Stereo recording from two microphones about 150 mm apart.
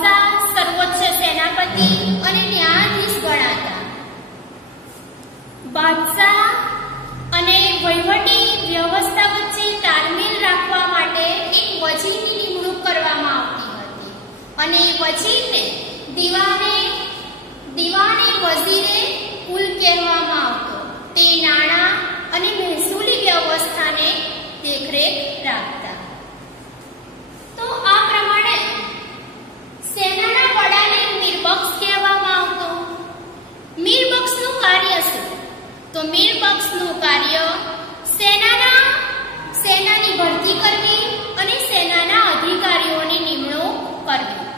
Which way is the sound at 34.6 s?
5° left (ahead or behind).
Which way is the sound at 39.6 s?
20° left (ahead or behind).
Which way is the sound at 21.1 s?
20° left (ahead or behind).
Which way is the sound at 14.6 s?
15° left (ahead or behind).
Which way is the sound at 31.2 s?
10° left (ahead or behind).